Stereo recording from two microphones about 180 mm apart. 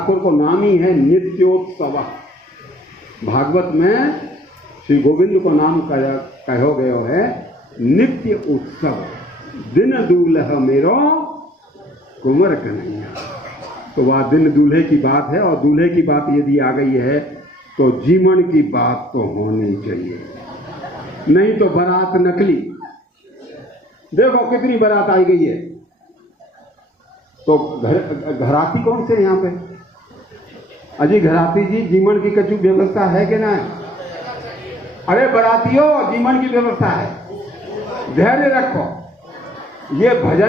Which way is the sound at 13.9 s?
60° left (ahead or behind).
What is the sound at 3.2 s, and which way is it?
A man's voice, 50° left (ahead or behind).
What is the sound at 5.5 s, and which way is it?
A man's voice, 55° left (ahead or behind).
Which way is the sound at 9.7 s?
60° left (ahead or behind).